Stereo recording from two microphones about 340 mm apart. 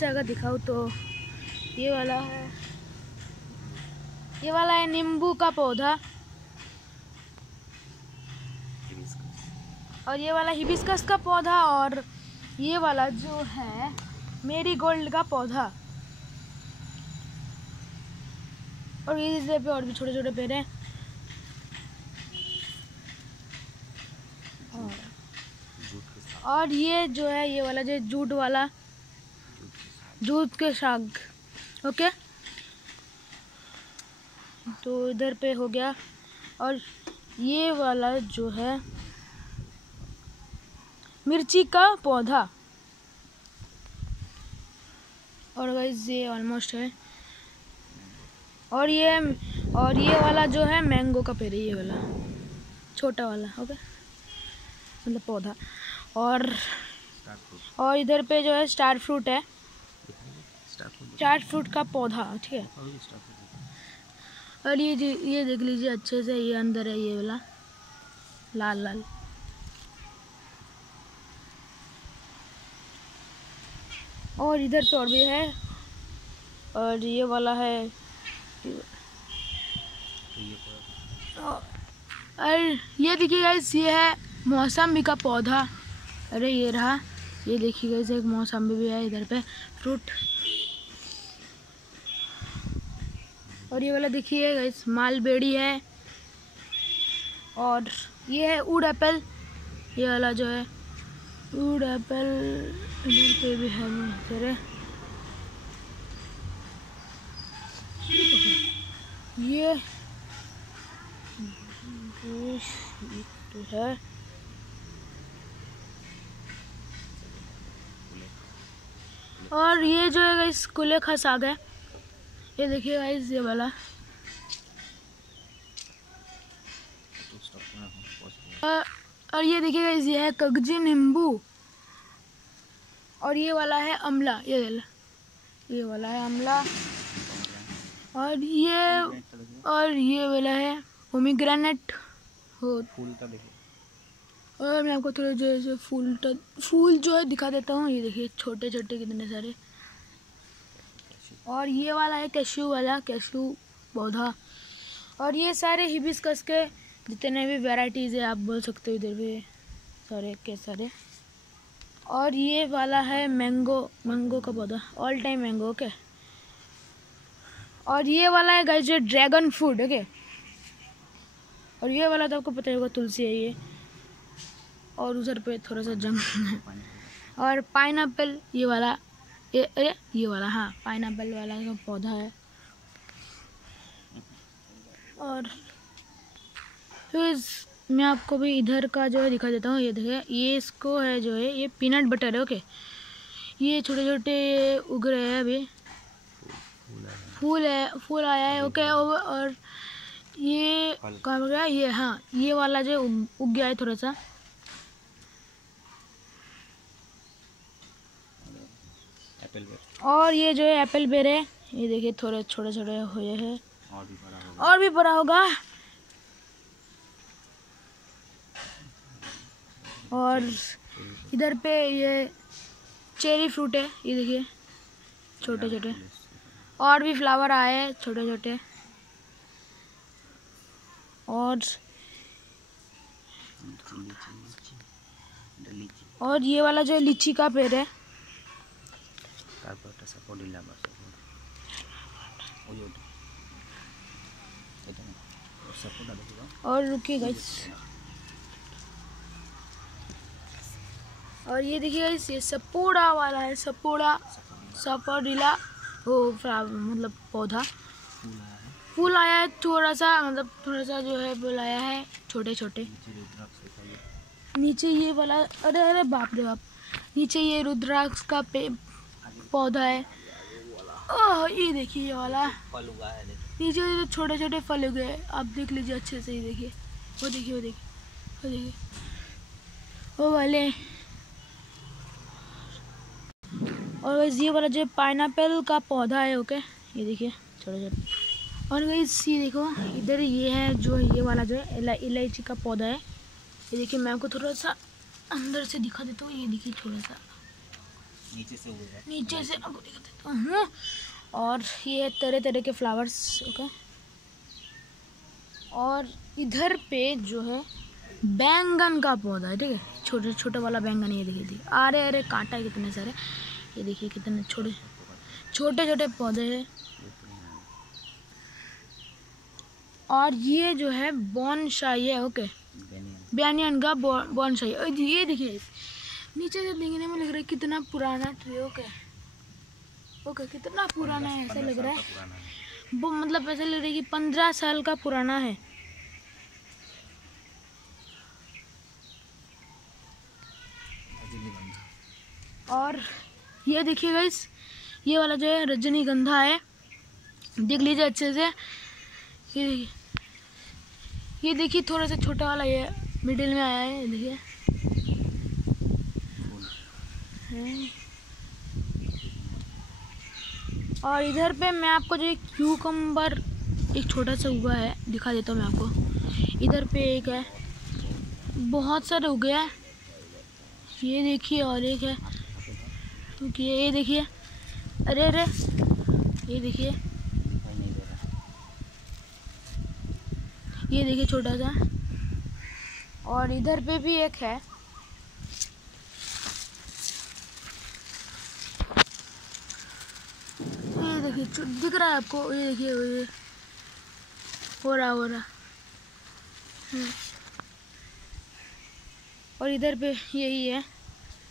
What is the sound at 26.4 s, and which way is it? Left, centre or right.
Speech, centre.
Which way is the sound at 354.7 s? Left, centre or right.
Left.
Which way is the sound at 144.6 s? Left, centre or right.
Centre.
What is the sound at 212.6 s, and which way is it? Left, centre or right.
Speech, centre.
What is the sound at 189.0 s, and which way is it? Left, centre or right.
Speech, centre.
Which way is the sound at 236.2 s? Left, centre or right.
Centre.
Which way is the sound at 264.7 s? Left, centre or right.
Centre.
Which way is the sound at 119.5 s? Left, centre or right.
Centre.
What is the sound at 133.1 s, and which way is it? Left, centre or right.
A woman's voice, centre.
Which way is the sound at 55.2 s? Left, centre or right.
Centre.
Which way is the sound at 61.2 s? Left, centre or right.
Centre.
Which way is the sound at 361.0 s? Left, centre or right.
Centre.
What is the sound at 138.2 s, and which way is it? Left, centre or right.
A woman's voice, centre.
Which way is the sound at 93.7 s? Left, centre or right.
Centre.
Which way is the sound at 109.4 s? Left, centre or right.
Centre.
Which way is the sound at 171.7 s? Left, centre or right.
Centre.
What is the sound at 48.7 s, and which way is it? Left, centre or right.
Speech, centre.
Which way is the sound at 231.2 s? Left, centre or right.
Centre.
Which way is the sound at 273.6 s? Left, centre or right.
Centre.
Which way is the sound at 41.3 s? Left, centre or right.
Centre.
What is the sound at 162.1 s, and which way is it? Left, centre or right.
Speech, centre.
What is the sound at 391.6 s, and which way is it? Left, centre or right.
Speech, centre.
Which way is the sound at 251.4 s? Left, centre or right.
Centre.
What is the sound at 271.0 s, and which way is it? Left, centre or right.
Speech, centre.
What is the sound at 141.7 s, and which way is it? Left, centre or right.
Speech, centre.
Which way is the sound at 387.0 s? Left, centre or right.
Left.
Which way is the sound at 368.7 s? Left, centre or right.
Centre.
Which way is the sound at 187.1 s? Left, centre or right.
Centre.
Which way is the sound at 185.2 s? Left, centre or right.
Centre.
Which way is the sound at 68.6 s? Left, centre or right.
Centre.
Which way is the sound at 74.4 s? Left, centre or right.
Centre.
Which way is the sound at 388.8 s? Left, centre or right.
Left.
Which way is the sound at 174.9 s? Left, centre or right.
Centre.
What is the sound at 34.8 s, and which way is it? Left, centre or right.
Speech, centre.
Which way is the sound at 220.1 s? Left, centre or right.
Centre.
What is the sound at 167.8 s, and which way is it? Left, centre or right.
Speech, centre.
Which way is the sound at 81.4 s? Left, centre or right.
Centre.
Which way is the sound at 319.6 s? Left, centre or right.
Centre.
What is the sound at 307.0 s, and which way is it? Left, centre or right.
Speech, centre.